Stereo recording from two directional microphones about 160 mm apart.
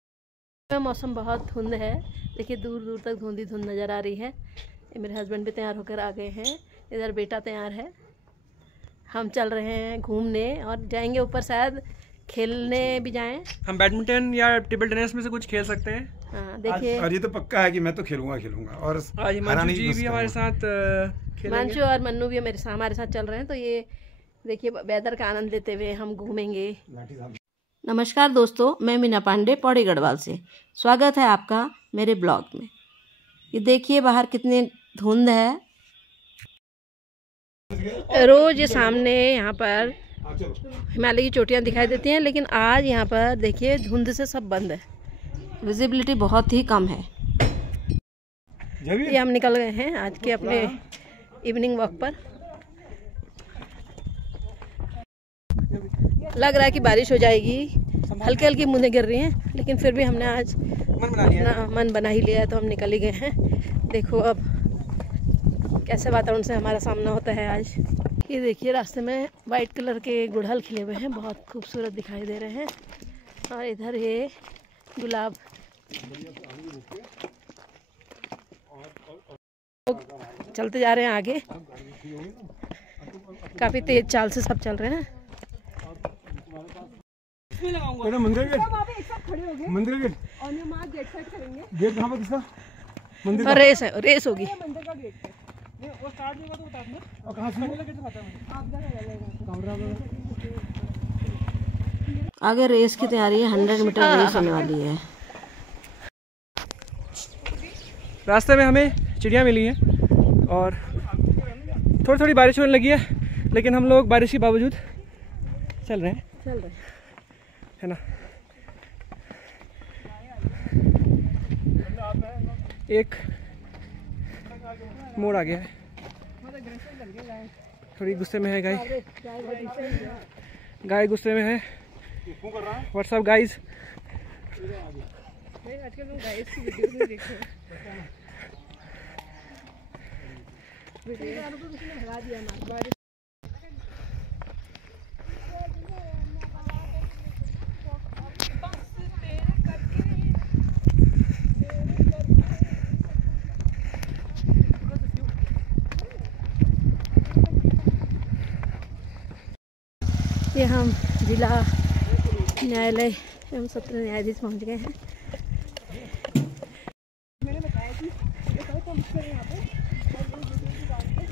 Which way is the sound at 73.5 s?
5° left (ahead or behind).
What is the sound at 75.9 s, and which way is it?
Speech, 55° left (ahead or behind).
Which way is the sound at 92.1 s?
Centre (ahead or behind).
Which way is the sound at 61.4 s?
10° left (ahead or behind).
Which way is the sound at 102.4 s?
15° right (ahead or behind).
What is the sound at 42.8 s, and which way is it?
A woman's voice, 5° left (ahead or behind).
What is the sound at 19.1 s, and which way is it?
Speech, 5° right (ahead or behind).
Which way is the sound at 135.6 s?
45° right (ahead or behind).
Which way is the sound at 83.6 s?
25° left (ahead or behind).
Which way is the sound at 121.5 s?
5° right (ahead or behind).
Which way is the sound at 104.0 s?
5° left (ahead or behind).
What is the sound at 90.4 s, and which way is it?
Speech, 15° left (ahead or behind).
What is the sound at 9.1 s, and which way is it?
A woman's voice, 5° right (ahead or behind).